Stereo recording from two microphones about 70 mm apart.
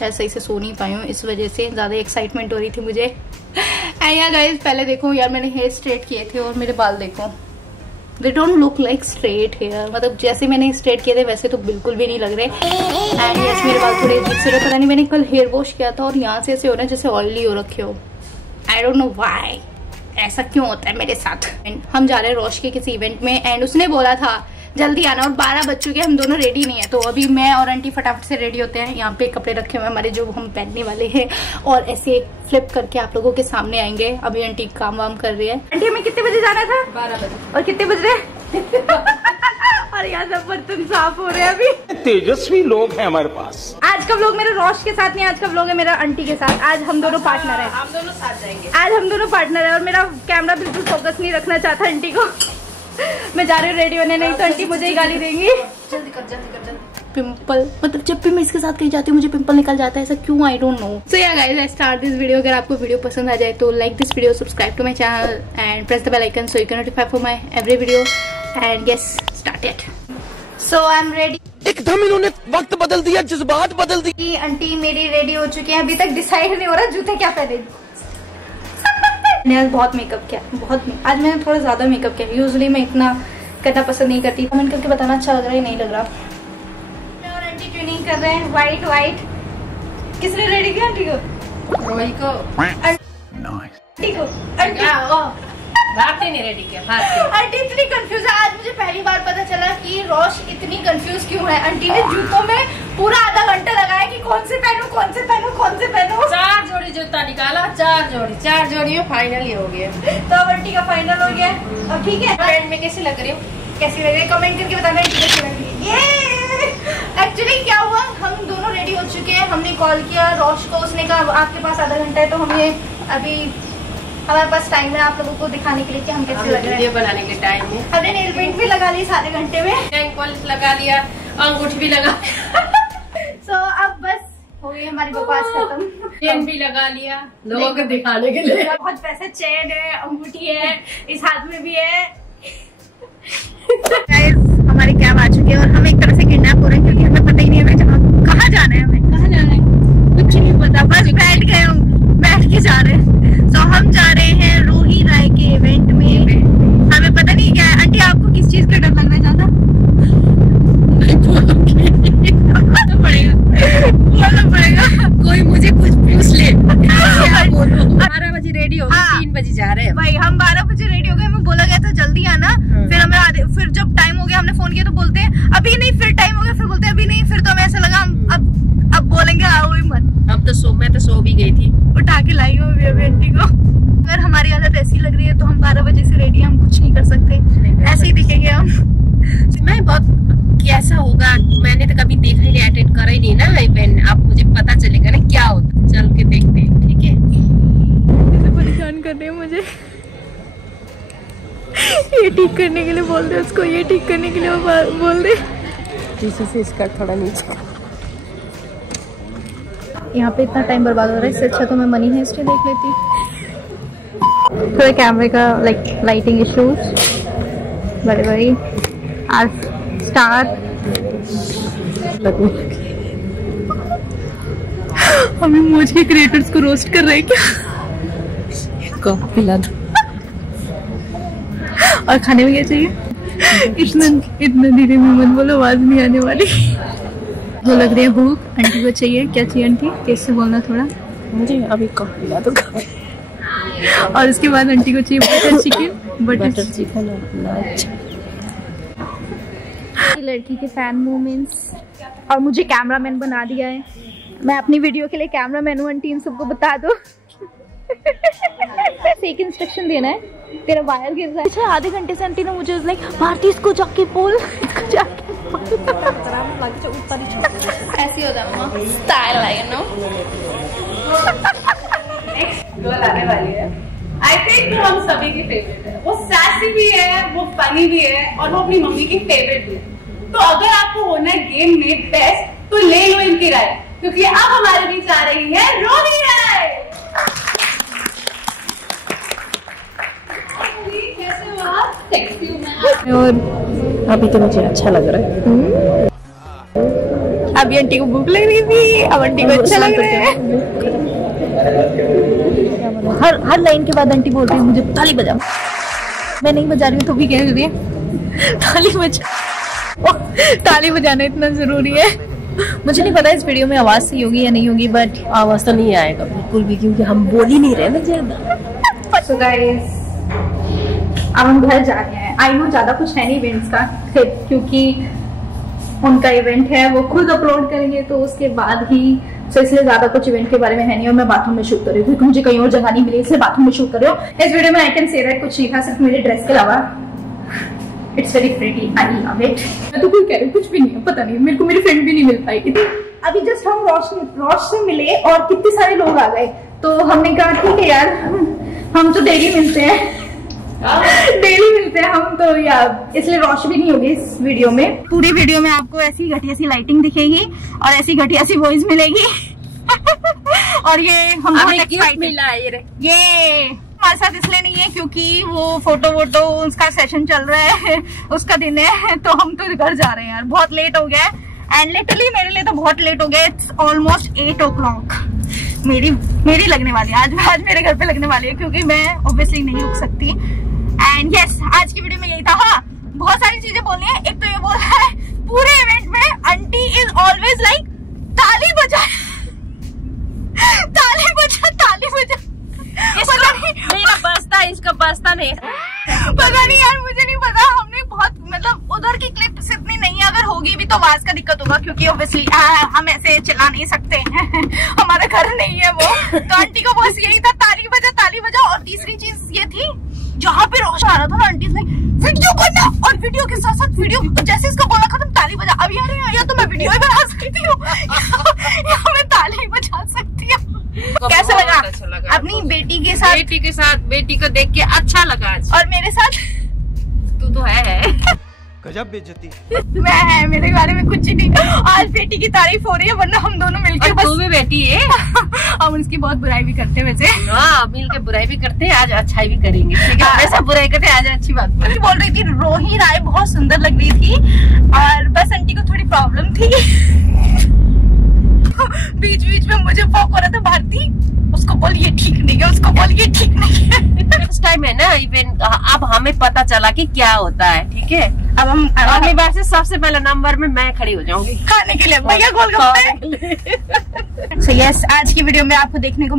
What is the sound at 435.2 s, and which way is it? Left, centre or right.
Speech, right.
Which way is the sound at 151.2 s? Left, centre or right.
Right.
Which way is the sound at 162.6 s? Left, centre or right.
Right.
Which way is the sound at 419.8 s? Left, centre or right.
Right.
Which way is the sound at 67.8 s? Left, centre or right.
Centre.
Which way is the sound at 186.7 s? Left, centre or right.
Right.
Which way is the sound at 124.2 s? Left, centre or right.
Right.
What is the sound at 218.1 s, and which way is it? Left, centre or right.
A woman's voice, right.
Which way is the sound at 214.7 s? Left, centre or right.
Right.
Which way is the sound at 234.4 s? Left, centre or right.
Centre.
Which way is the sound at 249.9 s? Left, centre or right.
Right.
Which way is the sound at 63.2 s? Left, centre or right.
Right.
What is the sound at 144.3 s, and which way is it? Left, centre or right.
Vehicle, right.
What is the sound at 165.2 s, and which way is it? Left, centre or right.
Vehicle, centre.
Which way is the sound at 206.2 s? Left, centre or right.
Left.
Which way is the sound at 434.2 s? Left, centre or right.
Left.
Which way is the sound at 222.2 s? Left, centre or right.
Centre.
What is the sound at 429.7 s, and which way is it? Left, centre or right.
Speech, right.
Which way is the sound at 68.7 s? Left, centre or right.
Right.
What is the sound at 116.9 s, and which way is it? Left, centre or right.
Chuckle, centre.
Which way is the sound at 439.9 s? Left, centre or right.
Right.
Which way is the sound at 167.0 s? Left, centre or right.
Right.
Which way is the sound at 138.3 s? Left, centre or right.
Right.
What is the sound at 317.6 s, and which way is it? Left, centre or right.
Speech, centre.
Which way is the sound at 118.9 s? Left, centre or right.
Right.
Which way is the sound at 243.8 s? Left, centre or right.
Right.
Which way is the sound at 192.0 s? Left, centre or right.
Right.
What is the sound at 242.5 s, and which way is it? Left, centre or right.
Speech, centre.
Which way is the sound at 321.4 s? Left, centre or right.
Centre.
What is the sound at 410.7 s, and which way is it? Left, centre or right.
Speech, right.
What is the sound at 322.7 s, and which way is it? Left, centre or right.
Speech, right.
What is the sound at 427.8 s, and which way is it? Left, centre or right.
Speech, right.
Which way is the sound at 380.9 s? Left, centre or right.
Right.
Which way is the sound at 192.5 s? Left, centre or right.
Centre.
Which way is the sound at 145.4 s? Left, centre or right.
Centre.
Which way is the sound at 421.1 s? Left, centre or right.
Right.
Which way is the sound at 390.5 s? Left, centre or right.
Right.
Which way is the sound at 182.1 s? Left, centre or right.
Right.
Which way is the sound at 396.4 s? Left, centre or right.
Right.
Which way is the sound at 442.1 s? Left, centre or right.
Right.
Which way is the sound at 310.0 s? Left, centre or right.
Centre.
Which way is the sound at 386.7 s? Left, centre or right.
Right.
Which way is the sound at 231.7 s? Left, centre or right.
Right.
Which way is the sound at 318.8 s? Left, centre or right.
Centre.